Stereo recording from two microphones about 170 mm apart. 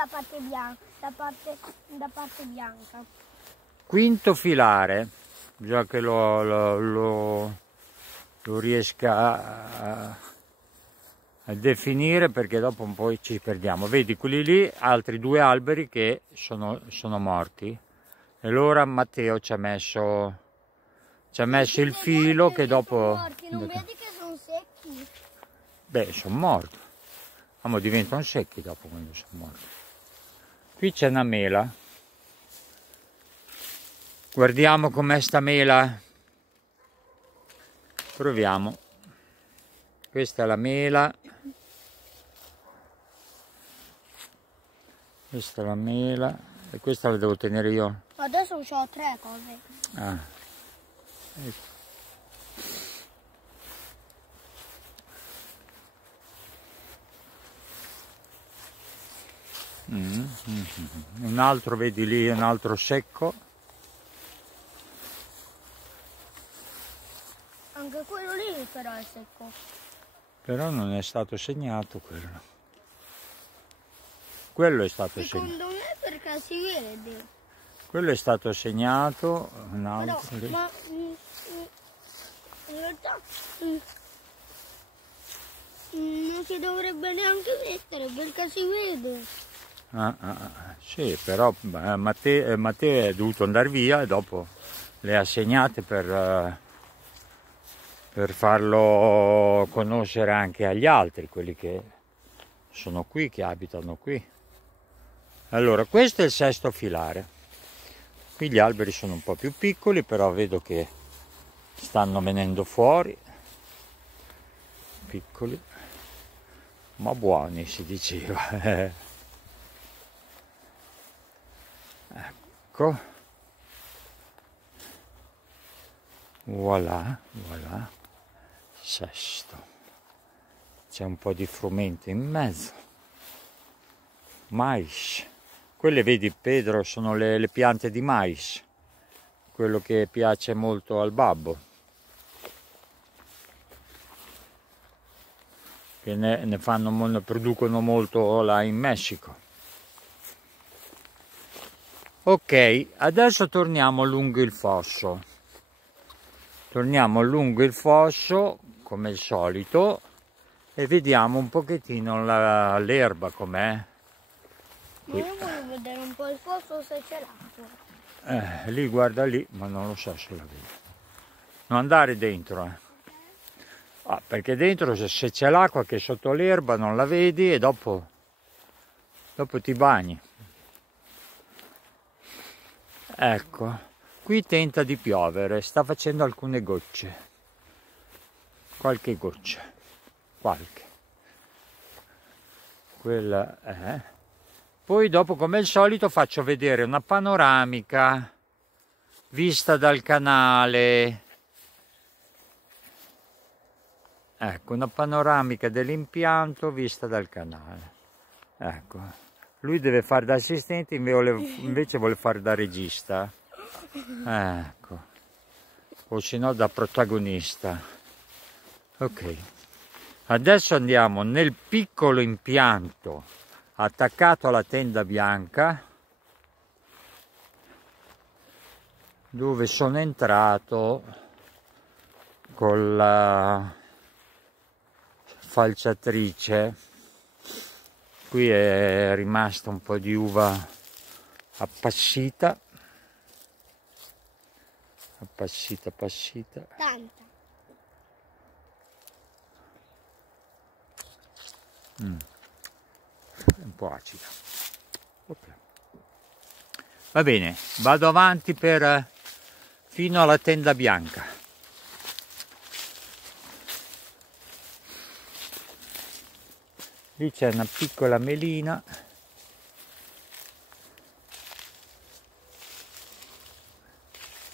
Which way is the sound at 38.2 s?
Centre (ahead or behind).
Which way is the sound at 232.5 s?
25° right (ahead or behind).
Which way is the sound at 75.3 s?
50° left (ahead or behind).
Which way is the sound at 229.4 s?
20° right (ahead or behind).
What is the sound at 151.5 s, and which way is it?
Speech, centre (ahead or behind).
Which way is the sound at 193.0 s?
15° right (ahead or behind).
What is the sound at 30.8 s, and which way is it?
Speech, centre (ahead or behind).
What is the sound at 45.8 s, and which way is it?
Speech, 25° right (ahead or behind).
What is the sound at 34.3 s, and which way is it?
Speech, centre (ahead or behind).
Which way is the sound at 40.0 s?
5° right (ahead or behind).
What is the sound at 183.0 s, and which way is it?
Speech, 5° right (ahead or behind).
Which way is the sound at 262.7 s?
5° left (ahead or behind).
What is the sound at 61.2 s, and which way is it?
Speech, 10° right (ahead or behind).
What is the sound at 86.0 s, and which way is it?
Speech, 40° left (ahead or behind).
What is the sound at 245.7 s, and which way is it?
Speech, 5° right (ahead or behind).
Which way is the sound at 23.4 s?
30° right (ahead or behind).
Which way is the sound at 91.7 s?
15° right (ahead or behind).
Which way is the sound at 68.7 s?
Centre (ahead or behind).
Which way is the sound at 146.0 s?
Centre (ahead or behind).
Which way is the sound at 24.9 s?
Centre (ahead or behind).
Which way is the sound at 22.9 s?
15° right (ahead or behind).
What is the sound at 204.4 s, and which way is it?
Speech, 5° left (ahead or behind).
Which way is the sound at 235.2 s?
25° right (ahead or behind).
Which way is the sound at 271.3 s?
Centre (ahead or behind).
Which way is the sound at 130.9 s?
Centre (ahead or behind).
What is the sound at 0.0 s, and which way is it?
Speech, centre (ahead or behind).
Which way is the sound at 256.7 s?
5° right (ahead or behind).